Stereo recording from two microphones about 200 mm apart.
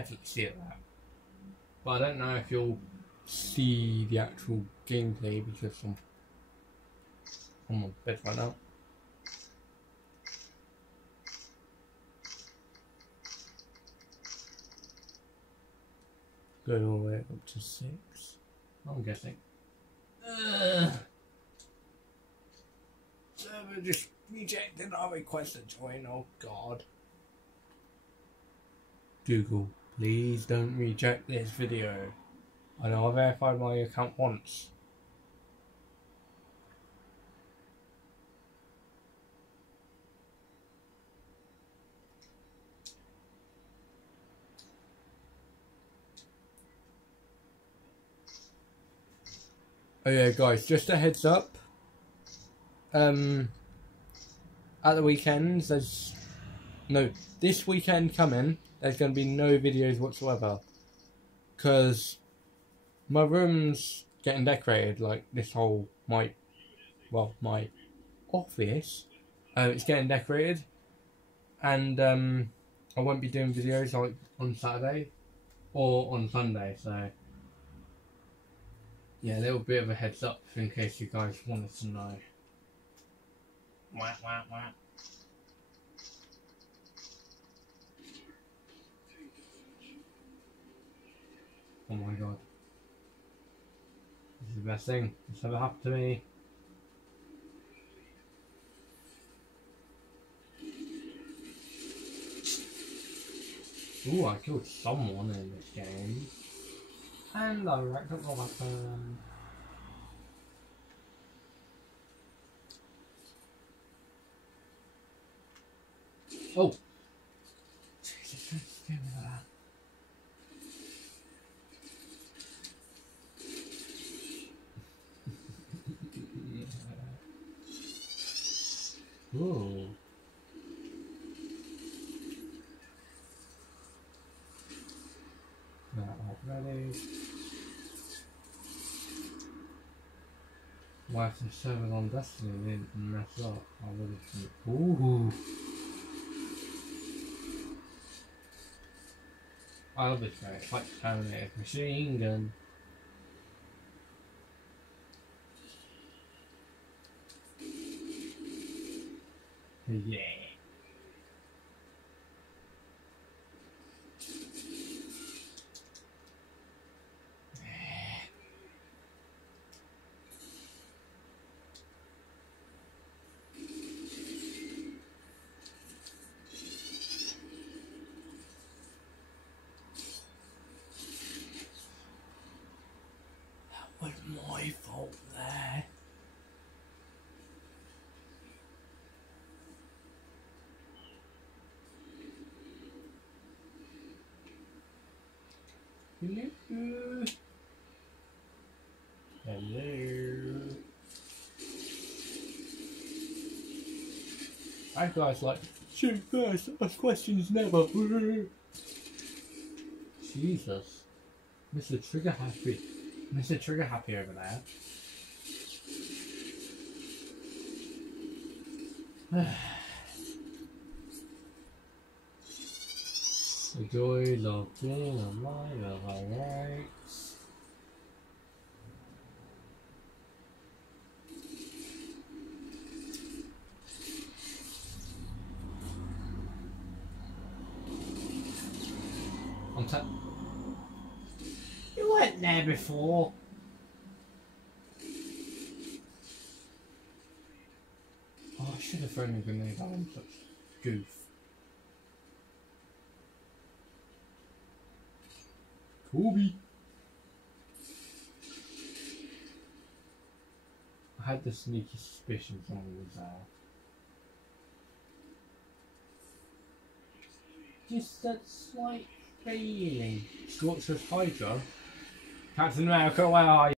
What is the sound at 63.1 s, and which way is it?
Speech, 15° left (ahead or behind).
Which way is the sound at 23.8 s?
15° left (ahead or behind).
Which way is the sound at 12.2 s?
15° left (ahead or behind).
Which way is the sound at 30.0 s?
15° left (ahead or behind).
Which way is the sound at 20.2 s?
15° left (ahead or behind).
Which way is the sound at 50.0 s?
20° left (ahead or behind).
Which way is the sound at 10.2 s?
10° left (ahead or behind).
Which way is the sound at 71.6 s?
15° left (ahead or behind).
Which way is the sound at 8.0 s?
10° left (ahead or behind).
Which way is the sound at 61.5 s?
20° left (ahead or behind).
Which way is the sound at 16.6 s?
20° left (ahead or behind).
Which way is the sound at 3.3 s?
20° left (ahead or behind).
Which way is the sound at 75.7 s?
15° left (ahead or behind).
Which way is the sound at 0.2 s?
15° left (ahead or behind).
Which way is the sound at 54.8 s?
15° left (ahead or behind).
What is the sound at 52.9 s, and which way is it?
Speech, 20° left (ahead or behind).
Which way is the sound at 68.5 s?
20° left (ahead or behind).